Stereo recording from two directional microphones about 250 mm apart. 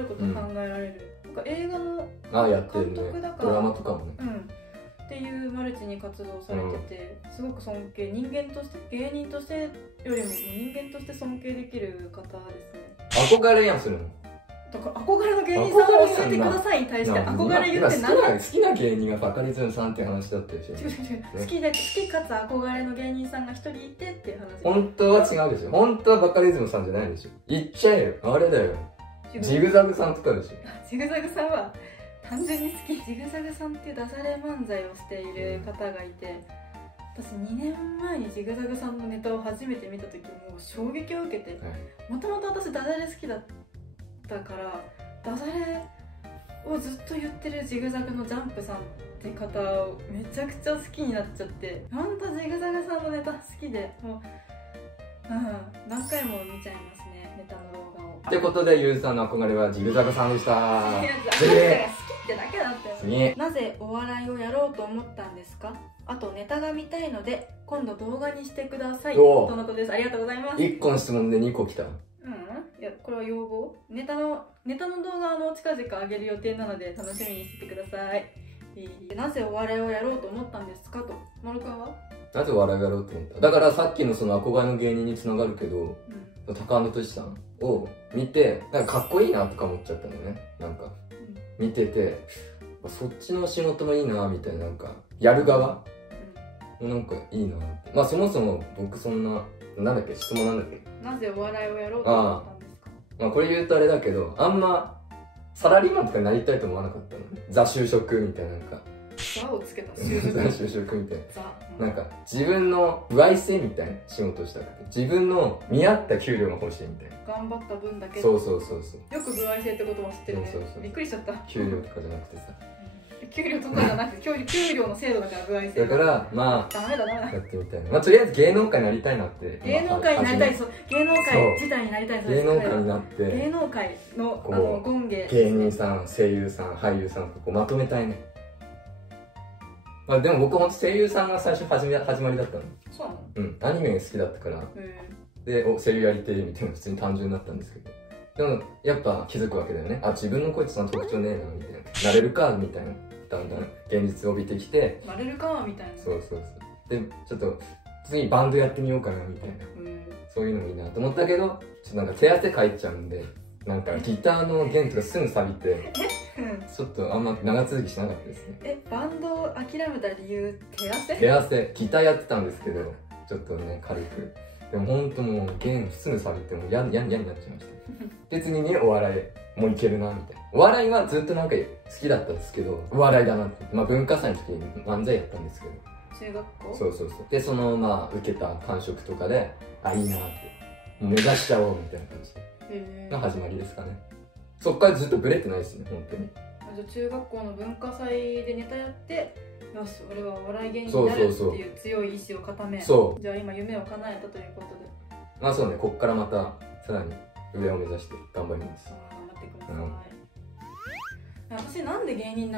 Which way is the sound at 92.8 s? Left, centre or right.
Centre.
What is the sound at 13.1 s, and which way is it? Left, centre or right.
Speech, centre.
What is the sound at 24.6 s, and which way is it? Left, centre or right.
Speech, centre.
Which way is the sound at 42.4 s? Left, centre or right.
Centre.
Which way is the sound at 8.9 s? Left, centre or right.
Centre.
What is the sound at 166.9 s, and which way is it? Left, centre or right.
Speech, centre.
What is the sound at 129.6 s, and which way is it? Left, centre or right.
Speech, centre.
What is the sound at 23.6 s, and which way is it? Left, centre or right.
Music, centre.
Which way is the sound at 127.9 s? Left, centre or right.
Centre.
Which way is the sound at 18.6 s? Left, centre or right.
Right.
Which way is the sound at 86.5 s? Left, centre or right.
Centre.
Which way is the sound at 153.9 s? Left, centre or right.
Centre.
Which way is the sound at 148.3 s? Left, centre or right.
Centre.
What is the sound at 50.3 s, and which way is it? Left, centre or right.
A woman's voice, centre.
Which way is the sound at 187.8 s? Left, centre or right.
Centre.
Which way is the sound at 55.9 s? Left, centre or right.
Centre.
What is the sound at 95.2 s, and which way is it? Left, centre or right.
Speech, centre.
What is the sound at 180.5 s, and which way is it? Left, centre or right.
Speech, centre.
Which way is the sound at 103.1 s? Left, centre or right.
Centre.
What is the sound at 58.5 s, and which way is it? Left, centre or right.
A man's voice, centre.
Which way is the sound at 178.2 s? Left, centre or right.
Centre.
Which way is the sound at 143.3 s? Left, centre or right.
Centre.